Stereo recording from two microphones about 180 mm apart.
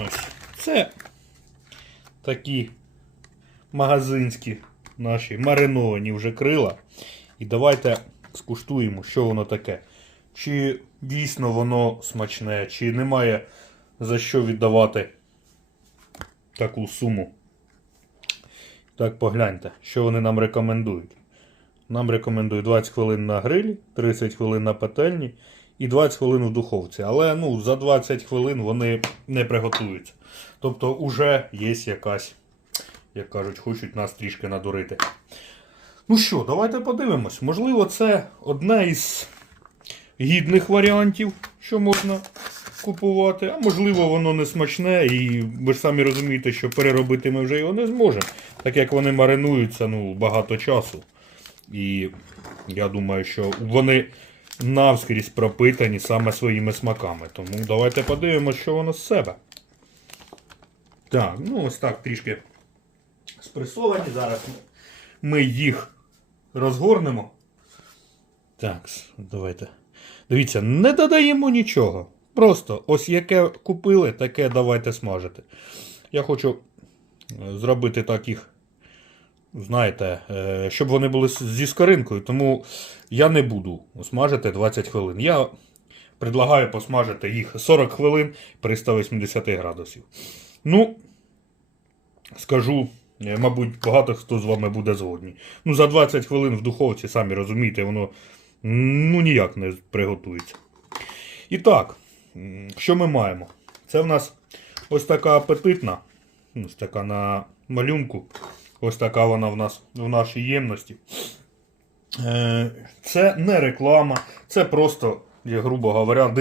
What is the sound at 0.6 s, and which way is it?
Speech, 45° right (ahead or behind).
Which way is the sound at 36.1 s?
25° right (ahead or behind).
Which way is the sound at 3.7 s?
35° right (ahead or behind).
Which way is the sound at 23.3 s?
20° right (ahead or behind).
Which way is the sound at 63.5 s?
75° right (ahead or behind).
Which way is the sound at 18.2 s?
30° right (ahead or behind).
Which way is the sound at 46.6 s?
50° right (ahead or behind).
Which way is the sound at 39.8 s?
40° right (ahead or behind).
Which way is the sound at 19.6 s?
30° right (ahead or behind).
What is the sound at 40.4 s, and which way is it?
Speech, 40° right (ahead or behind).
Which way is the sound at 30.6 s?
35° right (ahead or behind).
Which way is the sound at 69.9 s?
30° right (ahead or behind).